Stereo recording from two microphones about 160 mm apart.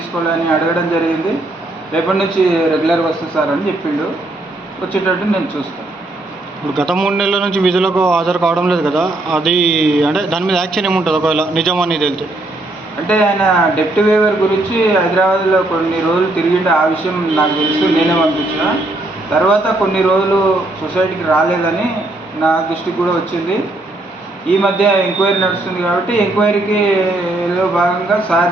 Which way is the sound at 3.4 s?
5° left (ahead or behind).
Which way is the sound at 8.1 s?
5° left (ahead or behind).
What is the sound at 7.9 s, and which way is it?
A man's voice, 15° right (ahead or behind).